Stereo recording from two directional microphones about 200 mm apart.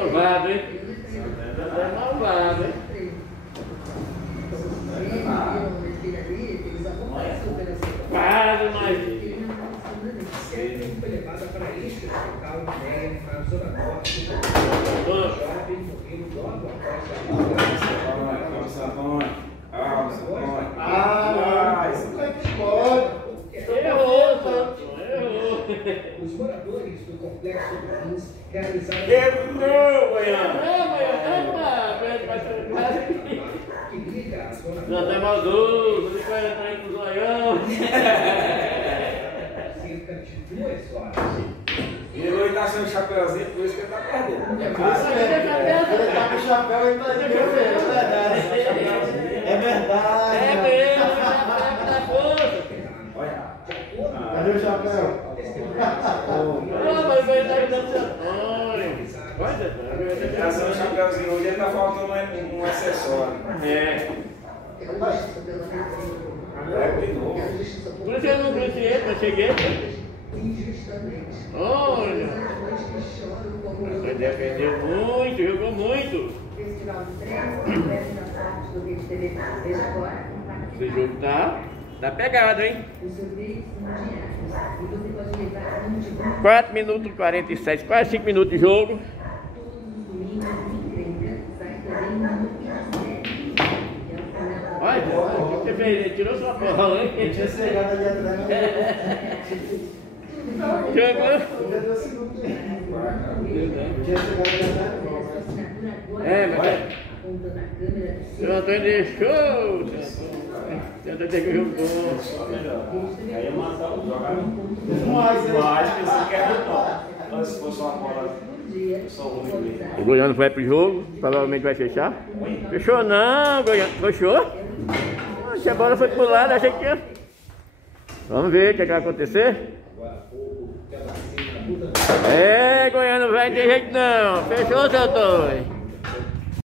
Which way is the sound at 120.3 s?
10° right (ahead or behind).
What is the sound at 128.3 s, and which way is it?
A man's voice, 15° right (ahead or behind).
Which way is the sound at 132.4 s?
15° right (ahead or behind).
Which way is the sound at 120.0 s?
25° right (ahead or behind).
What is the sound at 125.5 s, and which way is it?
A man's voice, 20° right (ahead or behind).